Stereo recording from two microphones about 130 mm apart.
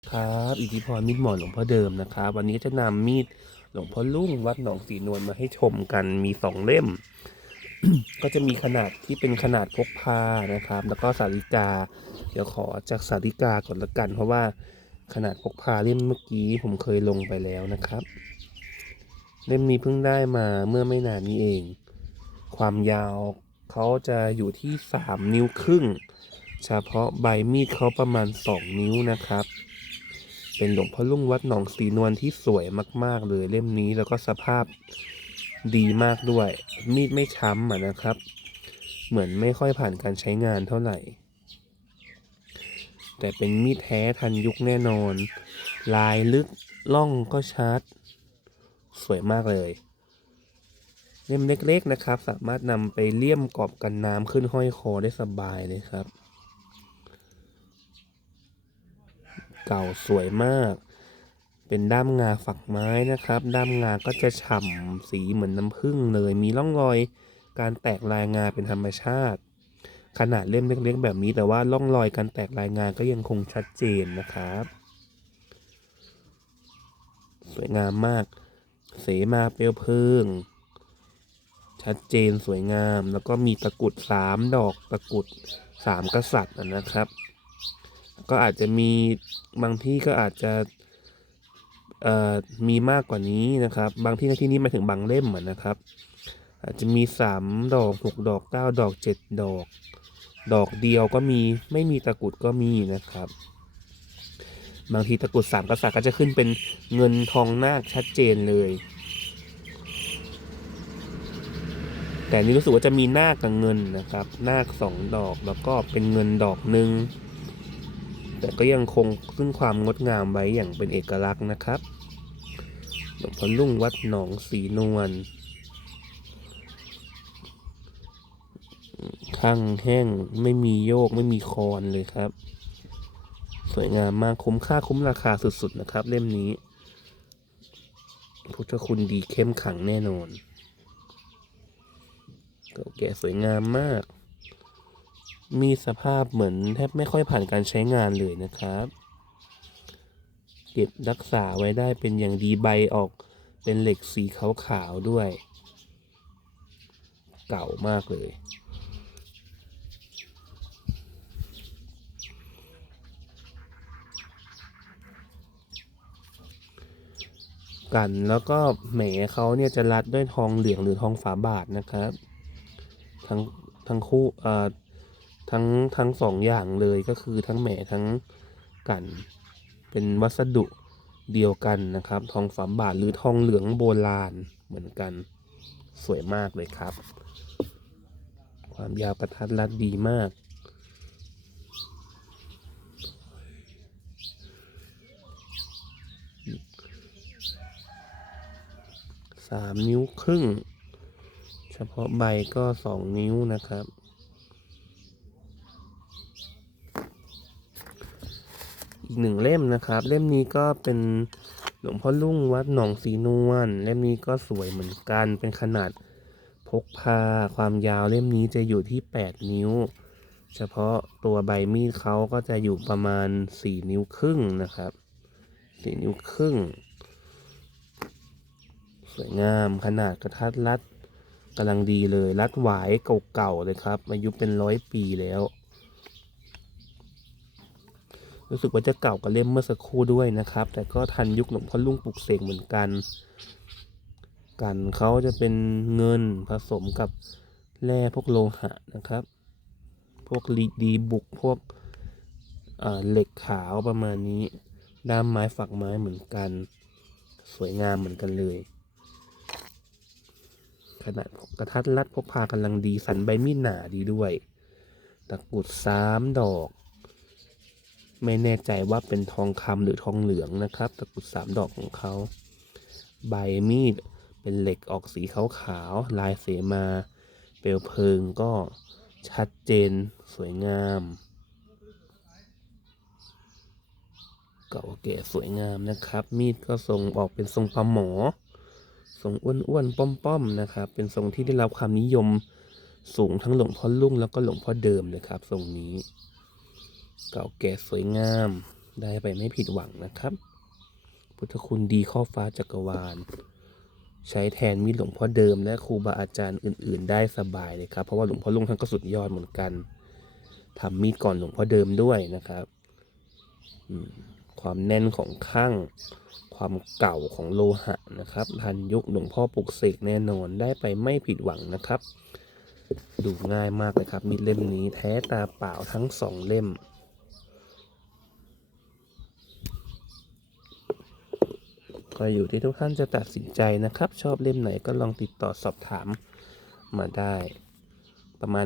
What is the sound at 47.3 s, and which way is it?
Speech, 35° left (ahead or behind).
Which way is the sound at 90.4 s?
35° left (ahead or behind).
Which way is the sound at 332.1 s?
25° left (ahead or behind).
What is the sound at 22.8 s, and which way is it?
Speech, 25° left (ahead or behind).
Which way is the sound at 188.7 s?
35° left (ahead or behind).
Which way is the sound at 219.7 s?
5° left (ahead or behind).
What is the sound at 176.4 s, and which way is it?
Speech, 35° left (ahead or behind).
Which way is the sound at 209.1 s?
25° left (ahead or behind).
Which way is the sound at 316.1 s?
40° left (ahead or behind).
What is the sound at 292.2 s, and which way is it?
Speech, 20° left (ahead or behind).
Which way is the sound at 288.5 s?
35° left (ahead or behind).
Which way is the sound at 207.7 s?
15° right (ahead or behind).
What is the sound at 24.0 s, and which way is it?
Speech, 30° left (ahead or behind).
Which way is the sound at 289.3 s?
20° left (ahead or behind).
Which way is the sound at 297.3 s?
35° left (ahead or behind).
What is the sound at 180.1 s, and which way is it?
Speech, 30° left (ahead or behind).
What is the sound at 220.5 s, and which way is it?
Speech, 25° left (ahead or behind).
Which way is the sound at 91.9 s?
35° left (ahead or behind).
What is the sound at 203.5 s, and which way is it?
Speech, 35° left (ahead or behind).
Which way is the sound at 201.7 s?
30° left (ahead or behind).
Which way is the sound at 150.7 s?
40° left (ahead or behind).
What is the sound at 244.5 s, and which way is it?
Speech, 35° left (ahead or behind).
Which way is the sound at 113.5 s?
25° left (ahead or behind).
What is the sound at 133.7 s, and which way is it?
Speech, 35° left (ahead or behind).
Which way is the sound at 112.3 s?
35° left (ahead or behind).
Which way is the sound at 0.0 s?
40° left (ahead or behind).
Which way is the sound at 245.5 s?
20° left (ahead or behind).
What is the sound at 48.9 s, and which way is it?
Speech, 35° left (ahead or behind).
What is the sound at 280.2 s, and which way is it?
Speech, 30° left (ahead or behind).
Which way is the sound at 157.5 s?
40° left (ahead or behind).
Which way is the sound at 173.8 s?
35° left (ahead or behind).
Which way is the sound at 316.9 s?
35° left (ahead or behind).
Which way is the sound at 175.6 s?
20° left (ahead or behind).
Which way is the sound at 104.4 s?
35° left (ahead or behind).